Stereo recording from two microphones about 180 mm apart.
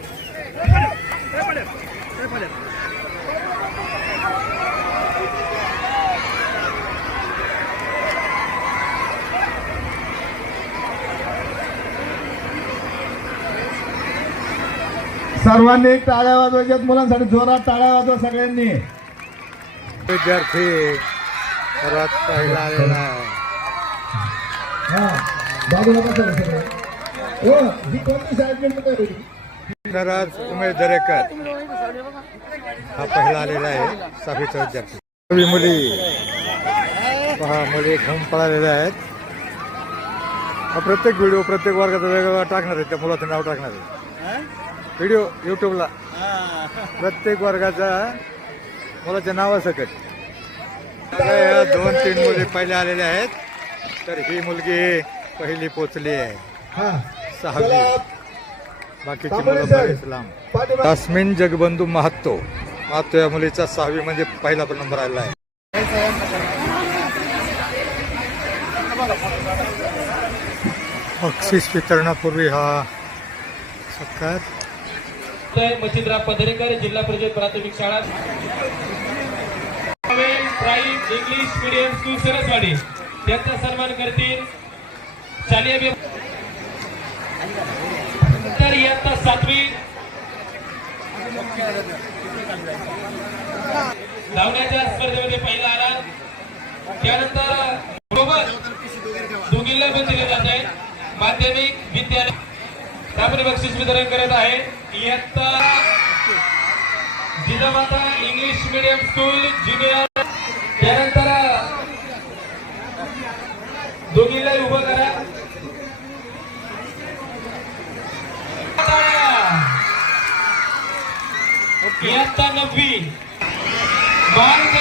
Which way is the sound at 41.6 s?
10° left (ahead or behind).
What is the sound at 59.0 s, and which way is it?
Speech, 10° left (ahead or behind).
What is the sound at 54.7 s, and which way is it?
A man's voice, 5° left (ahead or behind).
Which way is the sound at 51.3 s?
5° left (ahead or behind).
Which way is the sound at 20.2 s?
10° left (ahead or behind).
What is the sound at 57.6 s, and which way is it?
A man's voice, 85° right.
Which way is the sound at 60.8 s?
Centre (ahead or behind).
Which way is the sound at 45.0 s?
5° left (ahead or behind).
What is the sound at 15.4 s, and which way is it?
A man's voice, 10° left (ahead or behind).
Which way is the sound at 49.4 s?
15° left (ahead or behind).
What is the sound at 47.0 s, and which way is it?
A man's voice, 15° left (ahead or behind).